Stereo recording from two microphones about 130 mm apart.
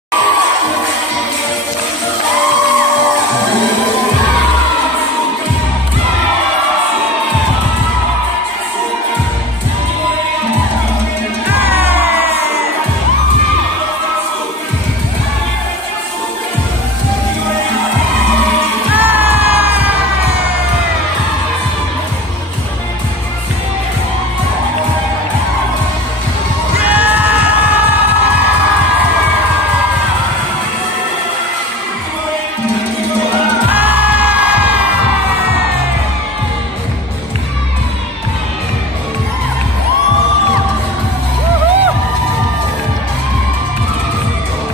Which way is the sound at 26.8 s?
15° right (ahead or behind).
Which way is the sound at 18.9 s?
15° right (ahead or behind).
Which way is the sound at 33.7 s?
15° right (ahead or behind).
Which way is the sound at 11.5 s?
15° right (ahead or behind).